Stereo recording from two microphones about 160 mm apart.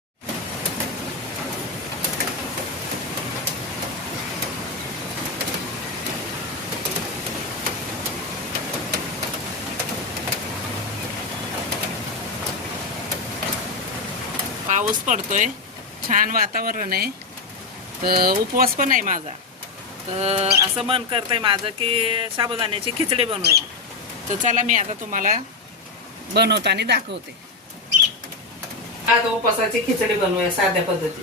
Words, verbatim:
पाऊस पडतोय, छान वातावरण आहे, तर उपवास पण आहे माझा, तर असं मन करतंय माझं की साबुदाण्याची खिचडी बनवूया. तर चला मी आता तुम्हाला बनवताना दाखवते. आता उपवासाची खिचडी बनवूया साध्या पद्धतीने.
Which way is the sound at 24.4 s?
50° right (ahead or behind).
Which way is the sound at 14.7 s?
50° right (ahead or behind).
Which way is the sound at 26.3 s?
90° right.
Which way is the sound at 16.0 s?
60° right (ahead or behind).